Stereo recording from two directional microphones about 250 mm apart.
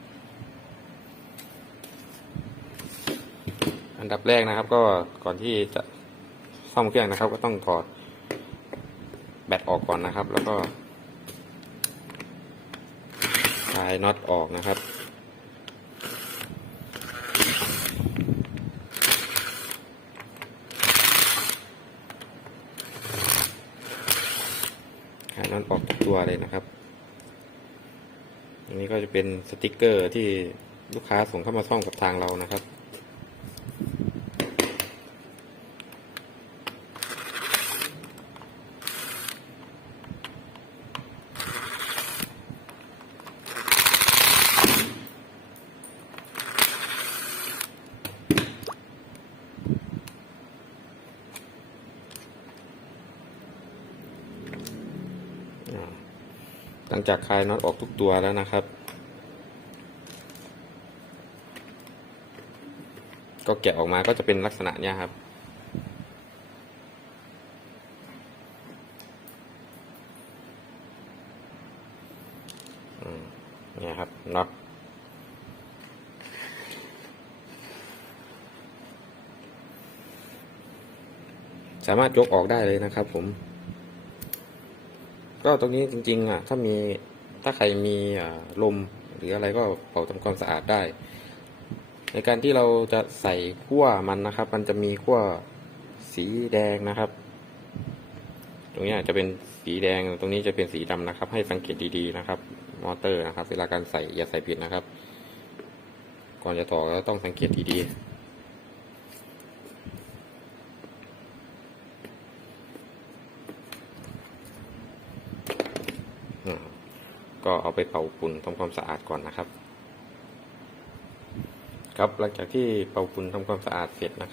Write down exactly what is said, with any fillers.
อันดับแรกนะครับก็ก่อนที่จะซ่อมเครื่องนะครับก็ต้องถอดแบตออกก่อนนะครับแล้วก็คลายน็อตออกนะครับคลายน็อตออกทุกตัวเลยนะครับอันนี้ก็จะเป็นสติกเกอร์ที่ลูกค้าส่งเข้ามาซ่อมกับทางเรานะครับหลังจากคลายน็อตออกทุกตัวแล้วนะครับก็แกะออกมาก็จะเป็นลักษณะนี้ครับนี่ครับน็อตสามารถยกออกได้เลยนะครับผมก็ตรงนี้จริงๆอ่ะถ้ามีถ้าใครมีอ่าลมหรืออะไรก็เป่าทำความสะอาดได้ในการที่เราจะใส่ขั้วมันนะครับมันจะมีขั้วสีแดงนะครับตรงนี้จะเป็นสีแดงตรงนี้จะเป็นสีดำนะครับให้สังเกตดีๆนะครับมอเตอร์นะครับเวลาการใส่อย่าใส่ผิดนะครับก่อนจะต่อก็ต้องสังเกตดีๆก็เอาไปเป่าฝุ่นทำความสะอาดก่อนนะครับครับหลังจากที่เป่าฝุ่นทำความสะอาดเสร็จนะครับ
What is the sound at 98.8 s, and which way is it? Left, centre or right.
A man's voice, centre.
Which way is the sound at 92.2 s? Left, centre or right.
Left.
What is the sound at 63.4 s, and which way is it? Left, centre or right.
Speech, left.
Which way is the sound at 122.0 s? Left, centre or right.
Centre.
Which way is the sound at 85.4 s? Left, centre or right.
Centre.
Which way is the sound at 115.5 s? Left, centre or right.
Centre.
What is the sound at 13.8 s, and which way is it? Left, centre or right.
Speech, left.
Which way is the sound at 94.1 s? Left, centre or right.
Centre.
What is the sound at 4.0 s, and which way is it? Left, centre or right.
Speech, centre.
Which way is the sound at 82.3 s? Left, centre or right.
Left.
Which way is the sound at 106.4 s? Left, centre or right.
Left.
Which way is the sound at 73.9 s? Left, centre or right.
Centre.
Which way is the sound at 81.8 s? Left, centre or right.
Left.